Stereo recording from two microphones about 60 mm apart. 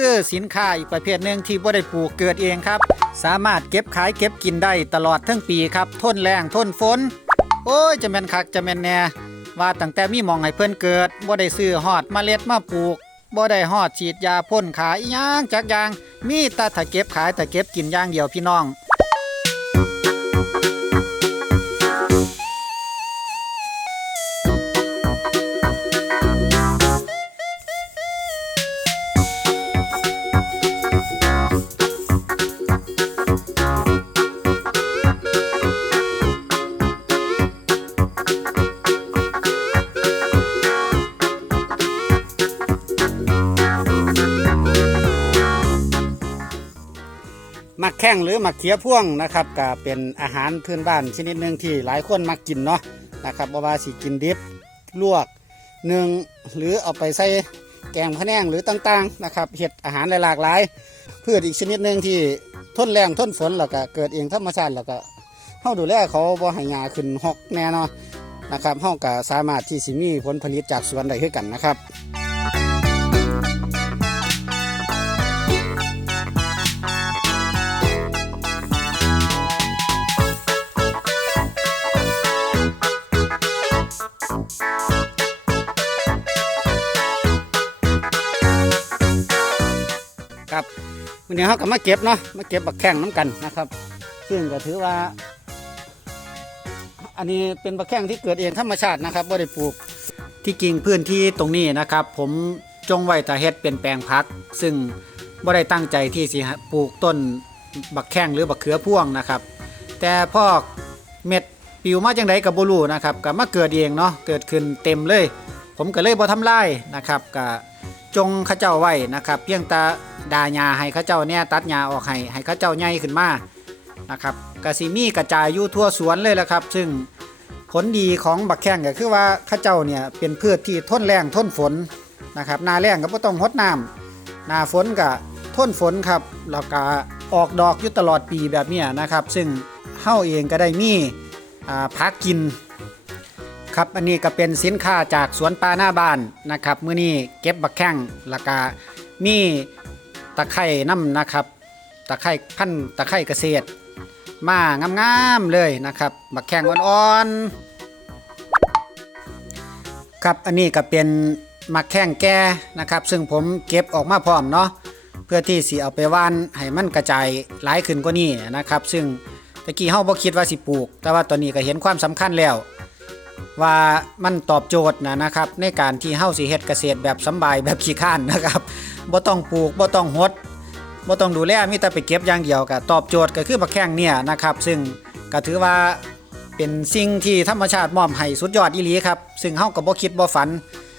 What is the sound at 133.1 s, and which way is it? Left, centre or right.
Speech, right.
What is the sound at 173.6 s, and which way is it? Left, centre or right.
Speech, right.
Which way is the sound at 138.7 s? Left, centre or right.
Right.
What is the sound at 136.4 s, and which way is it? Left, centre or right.
Speech, right.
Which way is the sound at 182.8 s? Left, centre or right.
Right.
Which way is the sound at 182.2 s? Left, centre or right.
Centre.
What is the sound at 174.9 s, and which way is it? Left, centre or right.
Speech, right.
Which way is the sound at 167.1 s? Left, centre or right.
Right.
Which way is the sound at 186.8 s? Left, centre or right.
Centre.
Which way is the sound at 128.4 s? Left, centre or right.
Right.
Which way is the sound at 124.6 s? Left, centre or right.
Right.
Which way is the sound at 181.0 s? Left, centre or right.
Right.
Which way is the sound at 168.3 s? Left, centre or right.
Centre.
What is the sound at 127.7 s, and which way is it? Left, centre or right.
Speech, right.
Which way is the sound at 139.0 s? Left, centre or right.
Right.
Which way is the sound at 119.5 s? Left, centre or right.
Right.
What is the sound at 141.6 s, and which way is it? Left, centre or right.
Speech, right.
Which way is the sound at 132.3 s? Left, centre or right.
Right.